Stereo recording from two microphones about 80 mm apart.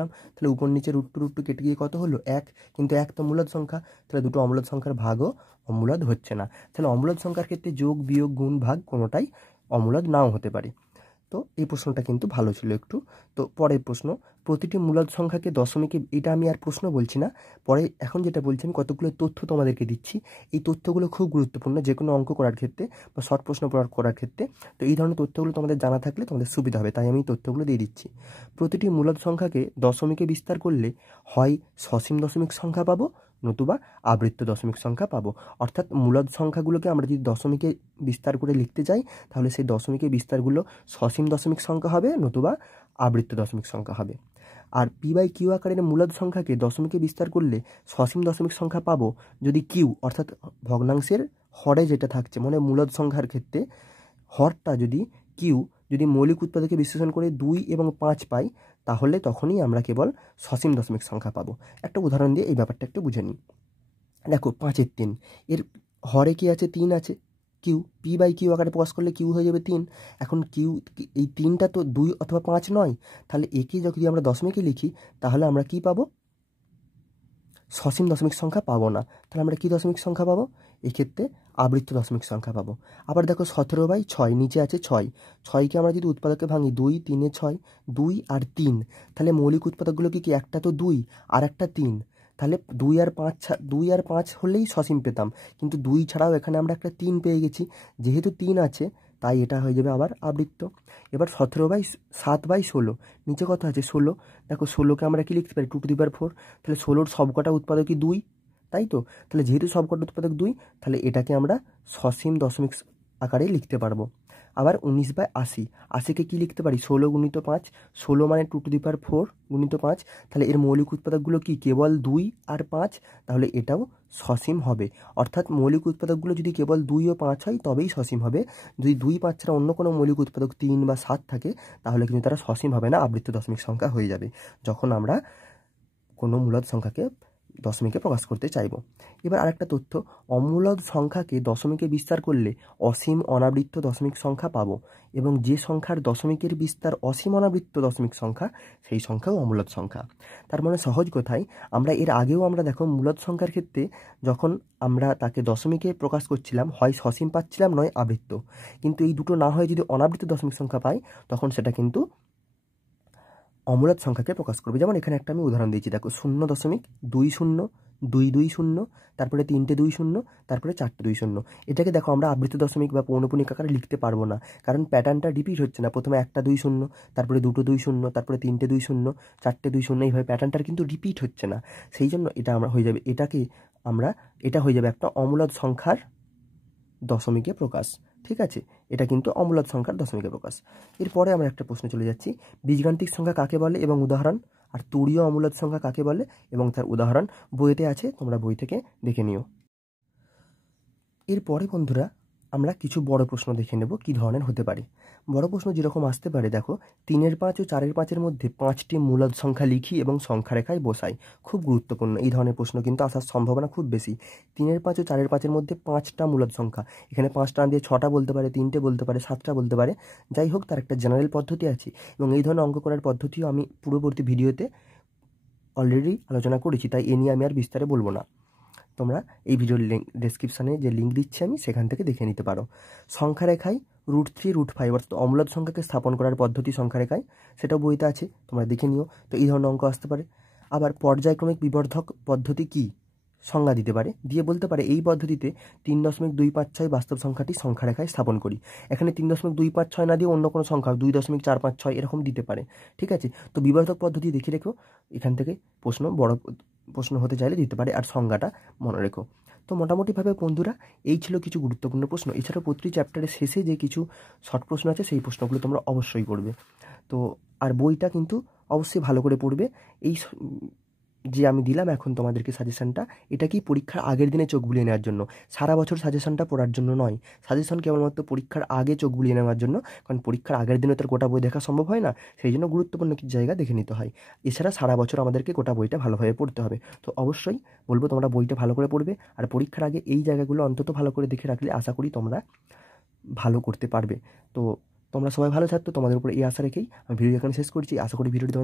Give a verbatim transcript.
তাহলে উপর নিচে রুট টু রুট টু কেটে গিয়ে কত হলো এক, কিন্তু এক তো মূলদ সংখ্যা, তাহলে দুটো অমূলদ সংখ্যার ভাগও অমূলদ হচ্ছে না। তাহলে অমূলদ সংখ্যার ক্ষেত্রে যোগ বিয়োগ গুণ ভাগ কোনোটাই অমূলদ নাও হতে পারে। তো এই প্রশ্নটা কিন্তু ভালো ছিল একটু। তো পরের প্রশ্ন, প্রতিটি মূলদ সংখ্যাকে দশমিকে, এটা আমি আর প্রশ্ন বলছি না, পরে এখন যেটা বলছি আমি কতগুলো তথ্য তোমাদেরকে দিচ্ছি। এই তথ্যগুলো খুব গুরুত্বপূর্ণ যে কোনো অঙ্ক করার ক্ষেত্রে বা শর্ট প্রশ্ন করার ক্ষেত্রে। তো এই ধরনের তথ্যগুলো তোমাদের জানা থাকলে তোমাদের সুবিধা হবে, তাই আমি তথ্যগুলো দিয়ে দিচ্ছি। প্রতিটি মূলদ সংখ্যাকে দশমিকে বিস্তার করলে হয় সসীম দশমিক সংখ্যা পাবো, নতুবা আবৃত্ত দশমিক সংখ্যা পাবো। অর্থাৎ মূলদ সংখ্যাগুলোকে আমরা যদি দশমিকে বিস্তার করে লিখতে যাই তাহলে সেই দশমিকে বিস্তারগুলো সসীম দশমিক সংখ্যা হবে, নতুবা আবৃত্ত দশমিক সংখ্যা হবে। আর পি বাই কিউ আকারের মূলদ সংখ্যাকে দশমিকে বিস্তার করলে সসীম দশমিক সংখ্যা পাবো যদি কিউ অর্থাৎ ভগ্নাংশের হরে যেটা থাকছে, মানে মূলদ সংখ্যার ক্ষেত্রে হরটা যদি কিউ যদি মৌলিক উৎপাদকে বিশ্লেষণ করে দুই এবং পাঁচ পাই তাহলে তখনই আমরা কেবল সসীম দশমিক সংখ্যা পাবো। একটা উদাহরণ দিয়ে এই ব্যাপারটা একটু বুঝে নিই। দেখো পাঁচের তিন, এর হরে কি আছে, তিন আছে, কিউ পি বাই কিউ আকারে প্রকাশ করলে কিউ হয়ে যাবে তিন। এখন কিউ এই তিনটা তো দুই অথবা পাঁচ নয়, তাহলে একে যদি আমরা দশমিকে লিখি তাহলে আমরা কি পাবো, সসীম দশমিক সংখ্যা পাবো না। তাহলে আমরা কি দশমিক সংখ্যা পাবো, এক্ষেত্রে আবৃত্ত দশমিক সংখ্যা পাবো। আবার দেখো সতেরো বাই ছয়, নিচে আছে ছয়, ছয়কে আমরা যদি উৎপাদকে ভাঙি দুই তিনে ছয়, দুই আর তিন, তাহলে মৌলিক উৎপাদকগুলো কি কি, একটা তো দুই আর একটা তিন, তাহলে দুই আর পাঁচ দুই আর পাঁচ হলেই সসীম পেতাম, কিন্তু দুই ছাড়াও এখানে আমরা একটা তিন পেয়ে গেছি, যেহেতু তিন আছে তাই এটা হয়ে যাবে আবার আবৃত্ত। এবার সতেরো বাই সাত বাই ষোলো, নিচে কত আছে ষোলো, দেখো ষোলোকে আমরা কি লিখতে পারি two to the power four, তাহলে ষোলোর সবকটা উৎপাদকই দুই, তাই তো, তাহলে যেহেতু সবকটা উৎপাদক দুই তাহলে এটাকে আমরা সসীম দশমিক আকারে লিখতে পারবো। আবার উনিশ বাই আশি, আশিকে কী লিখতে পারি, ষোলো গুণিত পাঁচ, ষোলো মানে two to the power four গুণিত পাঁচ, তাহলে এর মৌলিক উৎপাদকগুলো কি কেবল দুই আর পাঁচ, তাহলে এটাও সসীম হবে। অর্থাৎ মৌলিক উৎপাদকগুলো যদি কেবল দুই ও পাঁচ হয় তবেই সসীম হবে, যদি দুই পাঁচ ছাড়া অন্য কোনো মৌলিক উৎপাদক তিন বা সাত থাকে তাহলে কিন্তু তারা সসীম হবে না, আবৃত্ত দশমিক সংখ্যা হয়ে যাবে যখন আমরা কোনো মূলদ সংখ্যাকে দশমিকে প্রকাশ করতে চাইব। এবার আরেকটা তথ্য, অমূলদ সংখ্যাকে দশমিকে বিস্তার করলে অসীম অনাবৃত্ত দশমিক সংখ্যা পাবো, এবং যে সংখ্যার দশমিকের বিস্তার অসীম অনাবৃত্ত দশমিক সংখ্যা সেই সংখ্যাও অমূলদ সংখ্যা। তার মানে সহজ কথায় আমরা এর আগেও আমরা দেখো মূলদ সংখ্যার ক্ষেত্রে যখন আমরা তাকে দশমিকে প্রকাশ করছিলাম হয় সসীম পাচ্ছিলাম নয় আবৃত্ত, কিন্তু এই দুটো না হয় যদি অনাবৃত্ত দশমিক সংখ্যা পাই তখন সেটা কিন্তু অমূলদ সংখ্যাকে প্রকাশ করবে। যেমন এখানে একটা আমি উদাহরণ দিয়েছি, দেখো শূন্য দশমিক দুই শূন্য দুই দুই শূন্য, তারপরে তিনটে দুই শূন্য, তারপরে চারটে দুই শূন্য। এটাকে দেখো আমরা আবৃত্ত দশমিক বা পৌনঃপুনিক আকারে লিখতে পারবো না, কারণ প্যাটার্নটা রিপিট হচ্ছে না, প্রথমে একটা দুই শূন্য, তারপরে দুটো দুই শূন্য, তারপরে তিনটে দুই শূন্য, চারটে দুই শূন্য, এইভাবে প্যাটার্নটার কিন্তু রিপিট হচ্ছে না। সেই জন্য এটা আমরা হয়ে যাবে, এটাকে আমরা এটা হয়ে যাবে একটা অমূলদ সংখ্যার দশমিকে প্রকাশ। ঠিক আছে, এটা কিন্তু অমূলদ সংখ্যার দশমিকে প্রকাশ। এরপরে আমরা একটা প্রশ্ন চলে যাচ্ছি, বীজগাণিতিক সংখ্যা কাকে বলে এবং উদাহরণ, আর তুরীয় অমূলদ সংখ্যা কাকে বলে এবং তার উদাহরণ বইতে আছে, তোমরা বই থেকে দেখে নিও। এরপরে বন্ধুরা আমরা কিছু বড় প্রশ্ন দেখে নেব কী ধরনের হতে পারে। বড় প্রশ্ন যেরকম আসতে পারে, দেখো তিনের পাঁচ ও চারের পাঁচের মধ্যে পাঁচটি মূলদ সংখ্যা লিখি এবং সংখ্যা রেখায় বসাই। খুব গুরুত্বপূর্ণ এই ধরনের প্রশ্ন কিন্তু আসার সম্ভাবনা খুব বেশি। তিনের পাঁচ ও চারের পাঁচের মধ্যে পাঁচটা মূলদ সংখ্যা, এখানে পাঁচটা দিয়ে ছটা বলতে পারে, তিনটে বলতে পারে, সাতটা বলতে পারে, যাই হোক তার একটা জেনারেল পদ্ধতি আছে, এবং এই ধরনের অঙ্ক করার পদ্ধতিও আমি পূর্ববর্তী ভিডিওতে অলরেডি আলোচনা করেছি, তাই এ নিয়ে আমি আর বিস্তারে বলবো না। তোমরা এই ভিডিওর লিঙ্ক ডেসক্রিপশানে যে লিঙ্ক দিচ্ছি আমি সেখান থেকে দেখে নিতে পারো। সংখ্যা রেখায় রুট থ্রি রুট ফাইভ অর্থাৎ অমূলদ সংখ্যাকে স্থাপন করার পদ্ধতি সংখ্যা রেখায়, সেটাও বইতে আছে, তোমরা দেখে নিও। তো এই ধরনের অঙ্ক আসতে পারে। আবার পর্যায়ক্রমিক বিবর্ধক পদ্ধতি কি সংজ্ঞা দিতে পারে, দিয়ে বলতে পারে এই পদ্ধতিতে তিন দশমিক দুই পাঁচ ছয় বাস্তব সংখ্যাটি সংখ্যা রেখায় স্থাপন করি। এখানে তিন দশমিক দুই পাঁচ ছয় না দিয়ে অন্য কোনো সংখ্যা দুই দশমিক চার পাঁচ ছয় এরকম দিতে পারে। ঠিক আছে, তো বিবর্ধক পদ্ধতি দেখে রেখো, এখান থেকে প্রশ্ন বড় প্রশ্ন হতে চাইলে দিতে পারে, আর সংজ্ঞাটা মনে রেখো। তো মোটামুটিভাবে বন্ধুরা এই ছিল কিছু গুরুত্বপূর্ণ প্রশ্ন। এছাড়াও প্রতিটি চ্যাপ্টারের শেষে যে কিছু শর্ট প্রশ্ন আছে সেই প্রশ্নগুলো তোমরা অবশ্যই করবে। তো আর বইটা কিন্তু অবশ্যই ভালো করে পড়বে। এই যে আমি দিলাম এখন তোমাদেরকে সাজেশনটা, এটা কি পরীক্ষার আগের দিনে চোখ বুলিয়ে নেওয়ার জন্য, সারা বছর সাজেশনটা পড়ার জন্য নয়। সাজেশন কেবলমাত্র পরীক্ষার আগে চোখ বুলিয়ে নেওয়ার জন্য, কারণ পরীক্ষার আগের দিনে তার গোটা বই দেখা সম্ভব হয় না, সেই জন্য গুরুত্বপূর্ণ কিছু জায়গা দেখে নিতে হয়। এছাড়া সারা বছর আমাদেরকে গোটা বইটা ভালোভাবে পড়তে হবে। তো অবশ্যই বলবো তোমরা বইটা ভালো করে পড়বে, আর পরীক্ষার আগে এই জায়গাগুলো অন্তত ভালো করে দেখে রাখলে আশা করি তোমরা ভালো করতে পারবে। তো তোমরা সবাই ভালো থাকতো, তোমাদের উপরে এই আশা রেখেই আমি ভিডিও এখানে শেষ করছি। আশা করি ভিডিওটি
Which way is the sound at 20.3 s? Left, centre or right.
Left.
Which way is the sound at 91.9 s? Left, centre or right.
Left.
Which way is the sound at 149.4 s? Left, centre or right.
Centre.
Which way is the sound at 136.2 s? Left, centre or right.
Left.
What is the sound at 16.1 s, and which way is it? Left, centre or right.
Speech, left.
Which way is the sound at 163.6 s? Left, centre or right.
Left.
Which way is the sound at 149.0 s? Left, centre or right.
Centre.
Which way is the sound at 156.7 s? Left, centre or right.
Left.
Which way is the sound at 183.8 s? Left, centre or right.
Left.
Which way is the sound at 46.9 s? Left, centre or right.
Left.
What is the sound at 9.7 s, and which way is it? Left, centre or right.
Speech, left.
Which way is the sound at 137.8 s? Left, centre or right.
Left.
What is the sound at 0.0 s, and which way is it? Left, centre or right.
Speech, left.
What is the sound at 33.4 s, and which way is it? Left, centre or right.
Speech, centre.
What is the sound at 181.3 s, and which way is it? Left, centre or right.
Speech, left.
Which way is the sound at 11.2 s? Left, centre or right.
Left.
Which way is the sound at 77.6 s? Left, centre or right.
Left.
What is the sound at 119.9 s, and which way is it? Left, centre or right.
Speech, left.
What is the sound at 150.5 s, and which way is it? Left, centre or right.
Speech, left.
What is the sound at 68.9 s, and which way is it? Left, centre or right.
Speech, left.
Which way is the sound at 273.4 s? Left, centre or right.
Centre.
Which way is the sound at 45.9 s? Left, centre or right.
Left.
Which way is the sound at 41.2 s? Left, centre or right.
Left.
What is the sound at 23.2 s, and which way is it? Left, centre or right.
Speech, left.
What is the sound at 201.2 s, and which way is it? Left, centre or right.
Speech, left.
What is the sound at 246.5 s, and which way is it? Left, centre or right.
Speech, left.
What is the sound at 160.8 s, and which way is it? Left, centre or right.
Speech, left.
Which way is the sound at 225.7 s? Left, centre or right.
Left.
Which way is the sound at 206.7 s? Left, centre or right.
Left.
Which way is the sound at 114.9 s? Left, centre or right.
Left.